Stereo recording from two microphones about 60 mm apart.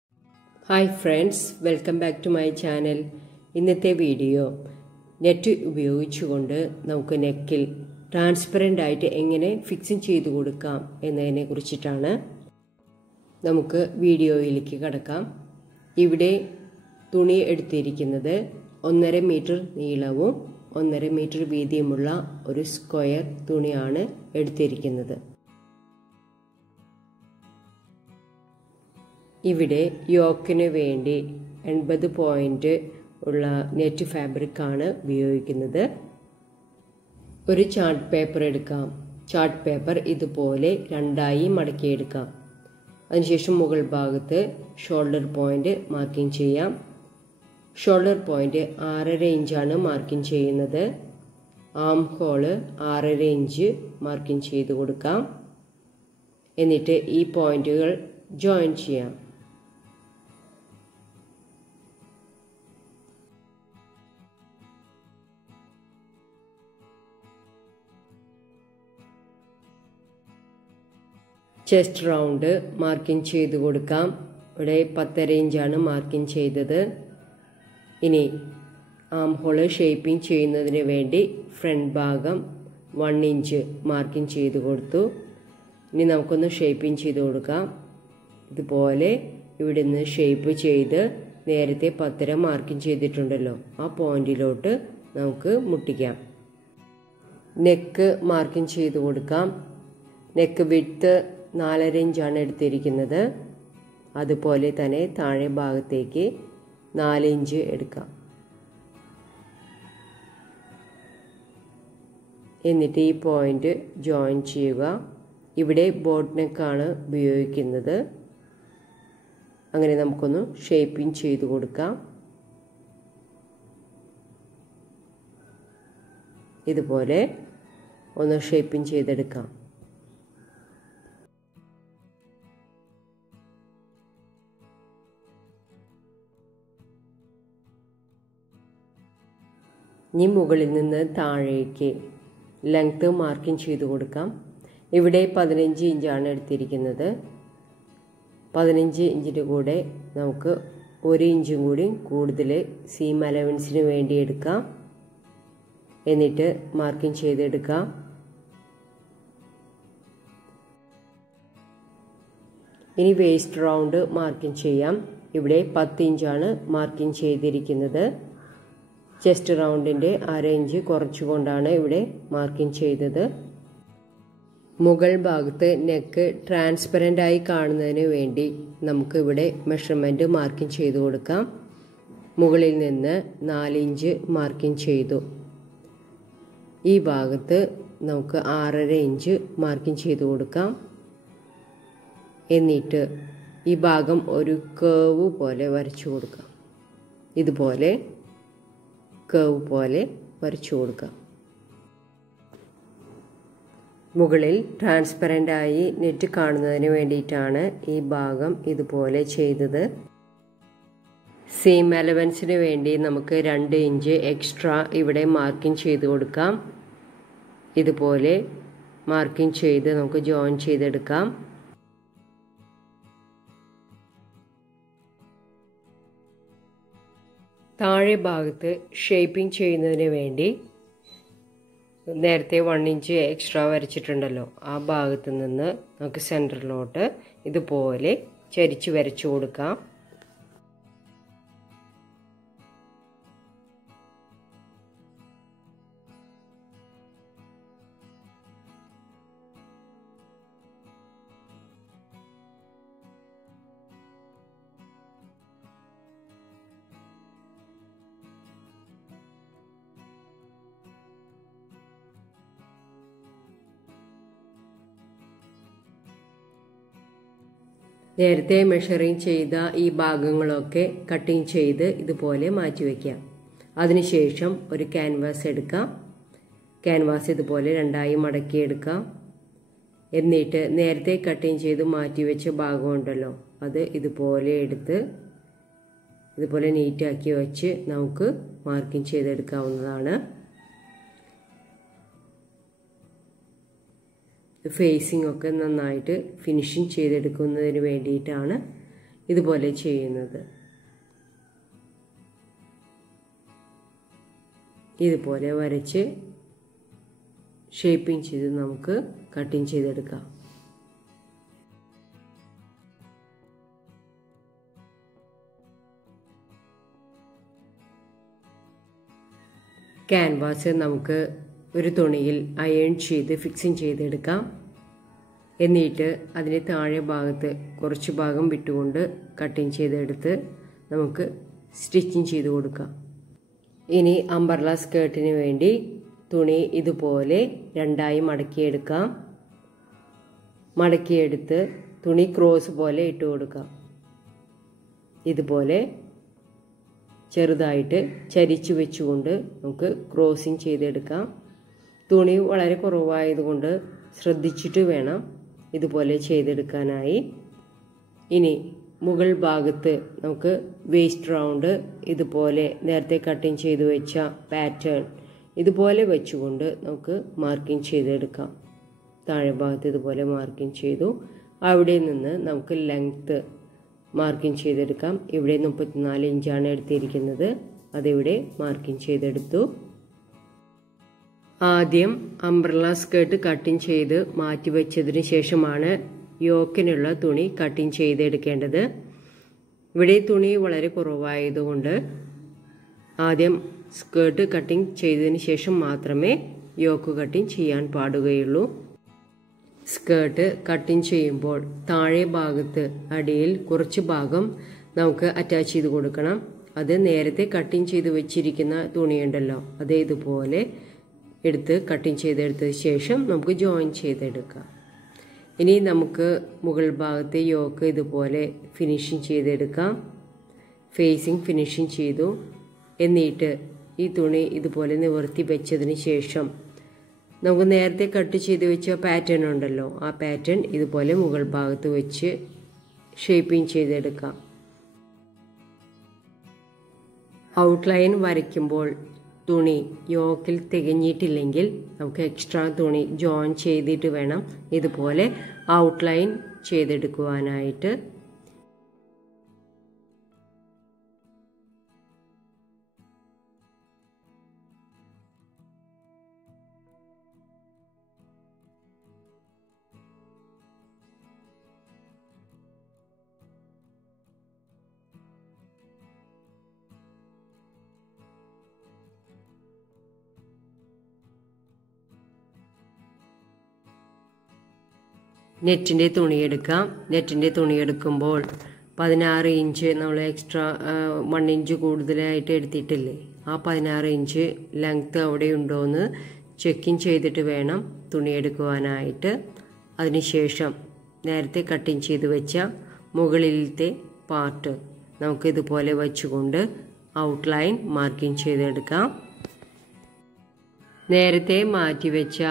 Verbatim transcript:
Hi friends, welcome back to my channel. ഇന്നത്തെ video net ഉപയോഗിച്ചുകൊണ്ട് നമുക്ക് നെക്കിൽ ട്രാൻസ്പെറന്റ് ആയിട്ട് എങ്ങനെ ഫിക്സിംഗ് ചെയ്തു കൊടുക്കാം എന്നതിനെ കുറിച്ചിട്ടാണ്. നമുക്ക് വീഡിയോയിലേക്ക് കടക്കാം. ഇവിടെ തുണി എടുത്തിരിക്കുന്നത് ഒന്നര മീറ്റർ നീളവും ഒന്നര മീറ്റർ വീതിയുമുള്ള ഒരു സ്ക്വയർ തുണിയാണ് എടുത്തിരിക്കുന്നത്. ഇവിടെ യോക്കിന് വേണ്ടി എൺപത് പോയിന്റ് ഉള്ള നെറ്റ് ഫാബ്രിക് ആണ് ഉപയോഗിക്കുന്നത്. ഒരു ചാർട്ട് പേപ്പർ എടുക്കാം. ചാർട്ട് പേപ്പർ ഇതുപോലെ രണ്ടായി മടക്കിയെടുക്കാം. അതിനുശേഷം മുകൾ ഭാഗത്ത് ഷോൾഡർ പോയിന്റ് മാർക്കിംഗ് ചെയ്യാം. ഷോൾഡർ പോയിന്റ് ആറര ഇഞ്ചാണ് മാർക്കിംഗ് ചെയ്യുന്നത്. ആം ഹോള് ആറര ഇഞ്ച് മാർക്കിംഗ് ചെയ്ത് കൊടുക്കാം. എന്നിട്ട് ഈ പോയിന്റുകൾ ജോയിൻ ചെയ്യാം. ചെസ്റ്റ് റൗണ്ട് മാർക്കിംഗ് ചെയ്ത് കൊടുക്കാം. ഇവിടെ പത്തര ഇഞ്ചാണ് മാർക്കിംഗ് ചെയ്തത്. ഇനി ആം ഹോള് ഷേപ്പിംഗ് ചെയ്യുന്നതിന് വേണ്ടി ഫ്രണ്ട് ഭാഗം വൺ ഇഞ്ച് മാർക്കിംഗ് ചെയ്ത് കൊടുത്തു. ഇനി നമുക്കൊന്ന് ഷേപ്പിംഗ് ചെയ്ത് കൊടുക്കാം. ഇതുപോലെ ഇവിടെ നിന്ന് ഷേപ്പ് ചെയ്ത് നേരത്തെ പത്തര മാർക്കിംഗ് ചെയ്തിട്ടുണ്ടല്ലോ, ആ പോയിന്റിലോട്ട് നമുക്ക് മുട്ടിക്കാം. നെക്ക് മാർക്കിംഗ് ചെയ്ത് കൊടുക്കാം. നെക്ക് വിഡ്ത്ത് നാലര ഇഞ്ചാണ് എടുത്തിരിക്കുന്നത്. അതുപോലെ തന്നെ താഴെ ഭാഗത്തേക്ക് നാല് ഇഞ്ച് എടുക്കാം. എന്നിട്ട് ഈ പോയിന്റ് ജോയിൻ ചെയ്യുക. ഇവിടെ ബോട്ട് നെക്കാണ് ഉപയോഗിക്കുന്നത്. അങ്ങനെ നമുക്കൊന്ന് ഷേപ്പിംഗ് ചെയ്ത് കൊടുക്കാം. ഇതുപോലെ ഒന്ന് ഷേപ്പിംഗ് ചെയ്തെടുക്കാം. ഇനി മുകളിൽ നിന്ന് താഴേക്ക് ലെങ്ത് മാർക്കിംഗ് ചെയ്ത് കൊടുക്കാം. ഇവിടെ പതിനഞ്ച് ഇഞ്ചാണ് എടുത്തിരിക്കുന്നത്. പതിനഞ്ച് ഇഞ്ചിൻ്റെ കൂടെ നമുക്ക് ഒരു ഇഞ്ചും കൂടി കൂടുതൽ സീം അലവൻസിന് വേണ്ടി എടുക്കാം. എന്നിട്ട് മാർക്കിംഗ് ചെയ്തെടുക്കാം. ഇനി വേസ്റ്റ് റൗണ്ട് മാർക്കിംഗ് ചെയ്യാം. ഇവിടെ പത്ത് ഇഞ്ചാണ് മാർക്കിംഗ് ചെയ്തിരിക്കുന്നത്. ചെസ്റ്റ് റൗണ്ടിൻ്റെ അര ഇഞ്ച് കുറച്ചുകൊണ്ടാണ് ഇവിടെ മാർക്കിംഗ് ചെയ്തത്. മുകൾ ഭാഗത്ത് നെക്ക് ട്രാൻസ്പെറൻ്റ് ആയി കാണുന്നതിന് വേണ്ടി നമുക്ക് ഇവിടെ മെഷർമെൻറ്റ് മാർക്കിംഗ് ചെയ്ത് കൊടുക്കാം. മുകളിൽ നിന്ന് നാല് ഇഞ്ച് മാർക്കിംഗ് ചെയ്തു. ഈ ഭാഗത്ത് നമുക്ക് ആറര ഇഞ്ച് മാർക്കിംഗ് ചെയ്ത് കൊടുക്കാം. എന്നിട്ട് ഈ ഭാഗം ഒരു കേവ് പോലെ വരച്ചു കൊടുക്കാം. ഇതുപോലെ കേവ് പോലെ വരച്ചു കൊടുക്കാം. മുകളിൽ ട്രാൻസ്പെറൻ്റ് ആയി നെറ്റ് കാണുന്നതിന് വേണ്ടിയിട്ടാണ് ഈ ഭാഗം ഇതുപോലെ ചെയ്തത്. സീം അലവൻസിന് വേണ്ടി നമുക്ക് രണ്ട് ഇഞ്ച് എക്സ്ട്രാ ഇവിടെ മാർക്കിംഗ് ചെയ്ത് കൊടുക്കാം. ഇതുപോലെ മാർക്കിംഗ് ചെയ്ത് നമുക്ക് ജോയിൻ ചെയ്തെടുക്കാം. താഴെ ഭാഗത്ത് ഷേപ്പിംഗ് ചെയ്യുന്നതിന് വേണ്ടി നേരത്തെ വൺ ഇഞ്ച് എക്സ്ട്രാ വരച്ചിട്ടുണ്ടല്ലോ, ആ ഭാഗത്ത് നിന്ന് നമുക്ക് സെൻറ്ററിലോട്ട് ഇതുപോലെ ചരിച്ച് വരച്ചു കൊടുക്കാം. നേരത്തെ മെഷറിങ് ചെയ്ത ഈ ഭാഗങ്ങളൊക്കെ കട്ടിങ് ചെയ്ത് ഇതുപോലെ മാറ്റി വയ്ക്കാം. അതിനുശേഷം ഒരു ക്യാൻവാസ് എടുക്കാം. ക്യാൻവാസ് ഇതുപോലെ രണ്ടായി മടക്കിയെടുക്കാം. എന്നിട്ട് നേരത്തെ കട്ടിങ് ചെയ്ത് മാറ്റി വെച്ച ഭാഗമുണ്ടല്ലോ അത് ഇതുപോലെ എടുത്ത് ഇതുപോലെ നീറ്റാക്കി വെച്ച് നമുക്ക് മാർക്കിങ് ചെയ്തെടുക്കാവുന്നതാണ്. ഫേസിംഗ് ഒക്കെ നന്നായിട്ട് ഫിനിഷിങ് ചെയ്തെടുക്കുന്നതിന് വേണ്ടിയിട്ടാണ് ഇതുപോലെ ചെയ്യുന്നത്. ഇതുപോലെ വരച്ച് ഷേപ്പിംഗ് ചെയ്ത് നമുക്ക് കട്ടിങ് ചെയ്തെടുക്കാം. ക്യാൻവാസ് നമുക്ക് ഒരു തുണിയിൽ അയൺ ചെയ്ത് ഫിക്സിങ് ചെയ്തെടുക്കാം. എന്നിട്ട് അതിന് താഴെ ഭാഗത്ത് കുറച്ച് ഭാഗം വിട്ടുകൊണ്ട് കട്ടിങ് ചെയ്തെടുത്ത് നമുക്ക് സ്റ്റിച്ചിങ് ചെയ്ത് കൊടുക്കാം. ഇനി അംബ്രല്ല സ്കേർട്ടിന് വേണ്ടി തുണി ഇതുപോലെ രണ്ടായി മടക്കിയെടുക്കാം. മടക്കിയെടുത്ത് തുണി ക്രോസ് പോലെ ഇട്ട് കൊടുക്കാം. ഇതുപോലെ ചെറുതായിട്ട് ചരിച്ചു വെച്ചുകൊണ്ട് നമുക്ക് ക്രോസിങ് ചെയ്തെടുക്കാം. തുണി വളരെ കുറവായതുകൊണ്ട് ശ്രദ്ധിച്ചിട്ട് വേണം ഇതുപോലെ ചെയ്തെടുക്കാനായി. ഇനി മുകൾ ഭാഗത്ത് നമുക്ക് വേസ്റ്റ് റൗണ്ട് ഇതുപോലെ നേരത്തെ കട്ടിങ് ചെയ്ത് വെച്ച പാറ്റേൺ ഇതുപോലെ വെച്ചുകൊണ്ട് നമുക്ക് മാർക്കിങ് ചെയ്തെടുക്കാം. താഴെ ഭാഗത്ത് ഇതുപോലെ മാർക്കിങ് ചെയ്തു. അവിടെ നിന്ന് നമുക്ക് ലെങ്ത്ത് മാർക്കിങ് ചെയ്തെടുക്കാം. ഇവിടെ മുപ്പത്തിനാല് ഇഞ്ചാണ് എടുത്തിരിക്കുന്നത്. അതിവിടെ മാർക്കിങ് ചെയ്തെടുത്തു. ആദ്യം അംബ്രല്ല സ്കേർട്ട് കട്ടിങ് ചെയ്ത് മാറ്റി വെച്ചതിന് ശേഷമാണ് യോക്കിനുള്ള തുണി കട്ടിങ് ചെയ്തെടുക്കേണ്ടത്. ഇവിടെ തുണി വളരെ കുറവായതുകൊണ്ട് ആദ്യം സ്കേർട്ട് കട്ടിങ് ചെയ്തതിന് ശേഷം മാത്രമേ യോക്ക് കട്ടിങ് ചെയ്യാൻ പാടുകയുള്ളൂ. സ്കേർട്ട് കട്ടിങ് ചെയ്യുമ്പോൾ താഴെ ഭാഗത്ത് അടിയിൽ കുറച്ച് ഭാഗം നമുക്ക് അറ്റാച്ച് ചെയ്ത് കൊടുക്കണം. അത് നേരത്തെ കട്ടിങ് ചെയ്ത് വെച്ചിരിക്കുന്ന തുണിയുണ്ടല്ലോ അത് ഇതുപോലെ എടുത്ത് കട്ടിങ് ചെയ്തെടുത്തതിന് ശേഷം നമുക്ക് ജോയിൻ ചെയ്തെടുക്കാം. ഇനി നമുക്ക് മുകൾ ഭാഗത്തെ യോക്ക് ഇതുപോലെ ഫിനിഷിങ് ചെയ്തെടുക്കാം. ഫേസിങ് ഫിനിഷിങ് ചെയ്തു. എന്നിട്ട് ഈ തുണി ഇതുപോലെ നിവർത്തി വെച്ചതിന് ശേഷം നമുക്ക് നേരത്തെ കട്ട് ചെയ്ത് വെച്ച പാറ്റേൺ ഉണ്ടല്ലോ ആ പാറ്റേൺ ഇതുപോലെ മുകൾ ഭാഗത്ത് വെച്ച് ഷേപ്പിങ് ചെയ്തെടുക്കാം. ഔട്ട്ലൈൻ വരയ്ക്കുമ്പോൾ തുണി യോക്കിൽ തികഞ്ഞിട്ടില്ലെങ്കിൽ നമുക്ക് എക്സ്ട്രാ തുണി ജോയിൻ ചെയ്തിട്ട് വേണം ഇതുപോലെ ഔട്ട്ലൈൻ ചെയ്തെടുക്കുവാനായിട്ട്. നെറ്റിൻ്റെ തുണിയെടുക്കാം. നെറ്റിൻ്റെ തുണിയെടുക്കുമ്പോൾ പതിനാറ് ഇഞ്ച് നമ്മൾ എക്സ്ട്രാ വൺ ഇഞ്ച് കൂടുതലായിട്ട് എടുത്തിട്ടില്ലേ ആ പതിനാറ് ഇഞ്ച് ലെങ്ത്ത് അവിടെ ഉണ്ടോയെന്ന് ചെക്കിങ് ചെയ്തിട്ട് വേണം തുണിയെടുക്കുവാനായിട്ട്. അതിനുശേഷം നേരത്തെ കട്ടിങ് ചെയ്ത് വെച്ച മുകളിലത്തെ പാർട്ട് നമുക്കിതുപോലെ വച്ചുകൊണ്ട് ഔട്ട്ലൈൻ മാർക്കിങ് ചെയ്തെടുക്കാം. നേരത്തെ മാറ്റി വെച്ച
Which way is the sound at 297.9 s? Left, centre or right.
Centre.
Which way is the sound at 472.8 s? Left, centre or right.
Left.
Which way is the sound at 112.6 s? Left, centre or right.
Centre.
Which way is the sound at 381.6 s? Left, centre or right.
Left.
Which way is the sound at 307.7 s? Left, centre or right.
Centre.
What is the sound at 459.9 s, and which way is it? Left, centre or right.
Music, left.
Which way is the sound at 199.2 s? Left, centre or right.
Centre.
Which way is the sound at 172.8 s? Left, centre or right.
Right.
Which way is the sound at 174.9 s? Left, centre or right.
Centre.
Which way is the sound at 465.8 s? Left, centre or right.
Left.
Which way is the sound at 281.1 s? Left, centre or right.
Centre.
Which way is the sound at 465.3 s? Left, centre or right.
Left.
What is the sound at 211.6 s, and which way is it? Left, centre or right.
A woman's voice, centre.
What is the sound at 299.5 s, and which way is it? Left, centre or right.
A woman's voice, centre.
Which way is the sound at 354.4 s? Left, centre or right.
Centre.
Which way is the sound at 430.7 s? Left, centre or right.
Centre.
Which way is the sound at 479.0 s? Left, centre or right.
Right.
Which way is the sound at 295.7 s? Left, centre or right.
Right.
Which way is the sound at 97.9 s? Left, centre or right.
Centre.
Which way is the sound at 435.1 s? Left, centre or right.
Left.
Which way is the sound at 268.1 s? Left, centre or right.
Centre.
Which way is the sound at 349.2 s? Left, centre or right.
Right.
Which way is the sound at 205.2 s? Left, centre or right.
Left.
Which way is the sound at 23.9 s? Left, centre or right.
Left.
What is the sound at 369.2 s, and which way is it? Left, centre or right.
A man's voice, right.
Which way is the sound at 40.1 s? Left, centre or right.
Centre.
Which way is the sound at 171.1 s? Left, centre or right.
Right.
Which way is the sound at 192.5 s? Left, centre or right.
Centre.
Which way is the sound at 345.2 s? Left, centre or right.
Centre.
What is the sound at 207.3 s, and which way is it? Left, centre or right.
A woman's voice, left.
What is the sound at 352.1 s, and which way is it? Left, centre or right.
A woman's voice, centre.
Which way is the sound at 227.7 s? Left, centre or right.
Centre.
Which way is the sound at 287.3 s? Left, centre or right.
Centre.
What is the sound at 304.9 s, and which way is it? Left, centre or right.
Music, centre.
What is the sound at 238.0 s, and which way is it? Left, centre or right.
Speech, centre.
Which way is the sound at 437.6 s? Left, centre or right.
Centre.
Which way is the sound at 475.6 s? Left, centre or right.
Centre.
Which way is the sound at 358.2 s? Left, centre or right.
Centre.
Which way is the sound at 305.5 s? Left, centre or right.
Right.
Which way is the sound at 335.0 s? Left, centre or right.
Centre.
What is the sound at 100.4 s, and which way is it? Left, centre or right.
Speech, centre.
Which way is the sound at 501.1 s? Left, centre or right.
Centre.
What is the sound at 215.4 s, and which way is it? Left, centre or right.
Speech, centre.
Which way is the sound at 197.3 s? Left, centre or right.
Centre.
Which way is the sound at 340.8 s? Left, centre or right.
Centre.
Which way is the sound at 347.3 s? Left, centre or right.
Centre.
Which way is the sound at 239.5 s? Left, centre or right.
Centre.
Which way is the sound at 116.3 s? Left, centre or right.
Centre.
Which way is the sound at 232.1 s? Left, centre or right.
Centre.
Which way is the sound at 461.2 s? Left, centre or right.
Left.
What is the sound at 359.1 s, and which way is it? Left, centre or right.
A man's voice, right.